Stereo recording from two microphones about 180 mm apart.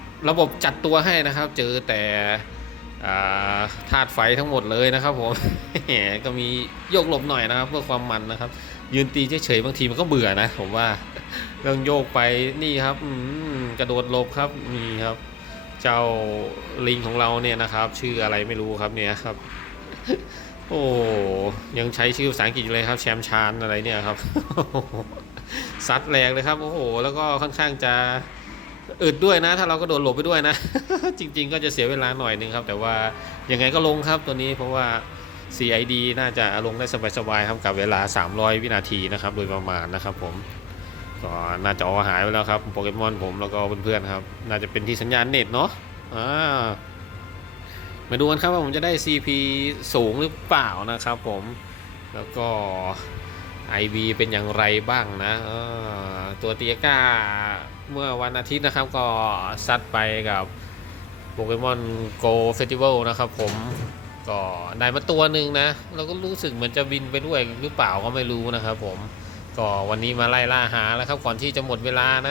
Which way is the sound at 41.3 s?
30° left (ahead or behind).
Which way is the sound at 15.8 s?
25° left (ahead or behind).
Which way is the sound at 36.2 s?
20° left (ahead or behind).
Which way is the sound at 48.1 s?
20° left (ahead or behind).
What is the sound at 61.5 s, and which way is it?
Speech, 15° left (ahead or behind).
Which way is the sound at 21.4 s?
20° left (ahead or behind).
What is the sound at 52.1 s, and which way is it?
Speech, 25° left (ahead or behind).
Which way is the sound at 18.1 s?
15° left (ahead or behind).